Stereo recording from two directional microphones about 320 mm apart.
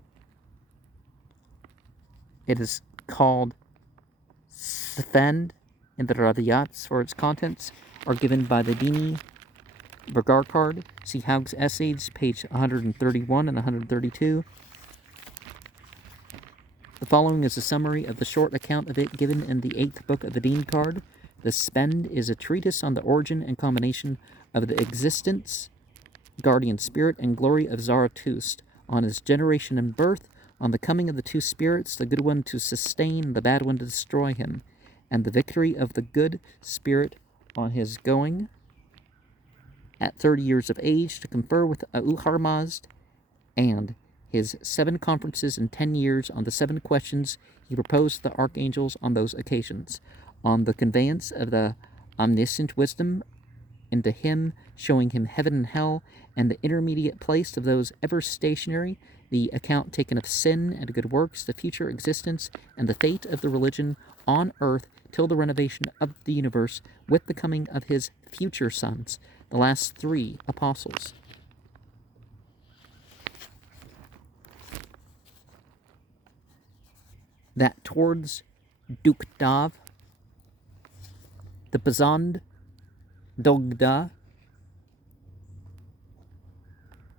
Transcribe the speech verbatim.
It is called Sfand in the Radiyats, for its contents are given by the Dini Burgar card. See Haug's Essays, page one hundred thirty-one and one hundred thirty-two. The following is a summary of the short account of it given in the eighth book of the Dini card. The Spend is a treatise on the origin and combination of the existence, guardian spirit, and glory of Zarathustra, on his generation and birth, on the coming of the two spirits, the good one to sustain, the bad one to destroy him, and the victory of the good spirit on his going at thirty years of age to confer with Ahura-Mazda, and his seven conferences in ten years on the seven questions he proposed to the archangels on those occasions, on the conveyance of the omniscient wisdom into him, showing him heaven and hell, and the intermediate place of those ever stationary, the account taken of sin and good works, the future existence, and the fate of the religion on earth till the renovation of the universe with the coming of his future sons, the last three apostles. That towards Dukdav, the Pazand Dogda,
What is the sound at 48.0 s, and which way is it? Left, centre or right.
Speech, left.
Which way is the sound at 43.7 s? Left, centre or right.
Left.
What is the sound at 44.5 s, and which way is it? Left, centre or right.
Speech, left.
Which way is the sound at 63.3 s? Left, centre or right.
Left.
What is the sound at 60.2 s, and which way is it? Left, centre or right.
Speech, left.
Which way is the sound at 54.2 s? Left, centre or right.
Left.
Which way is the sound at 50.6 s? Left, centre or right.
Left.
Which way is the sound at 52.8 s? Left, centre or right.
Left.